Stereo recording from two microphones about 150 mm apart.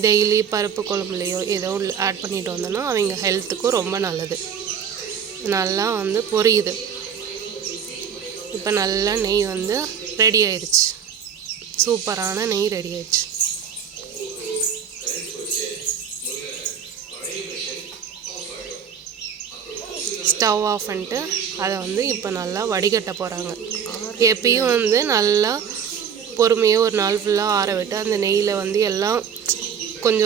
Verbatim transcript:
Daily பருப்பு குழம்புலையோ ஏதோ add பண்ணிட்டு வந்தோன்னா அவங்க ஹெல்த்துக்கும் ரொம்ப நல்லது. நல்லா வந்து பொரியுது. இப்போ நல்லா நெய் வந்து ரெடி ஆயிடுச்சு. சூப்பரான நெய் ரெடி ஆயிடுச்சு. ஸ்டவ் ஆஃப் பண்ணிட்டு அதை வந்து இப்போ நல்லா வடிகட்ட போகிறாங்க. எப்பயும் வந்து நல்லா பொறுமையாக ஒரு நாள் ஃபுல்லாக ஆற விட்டு அந்த நெய்யில் வந்து எல்லாம் கொஞ்சம்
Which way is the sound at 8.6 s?
20° right (ahead or behind).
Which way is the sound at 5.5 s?
20° right (ahead or behind).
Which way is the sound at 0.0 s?
20° right (ahead or behind).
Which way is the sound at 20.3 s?
20° right (ahead or behind).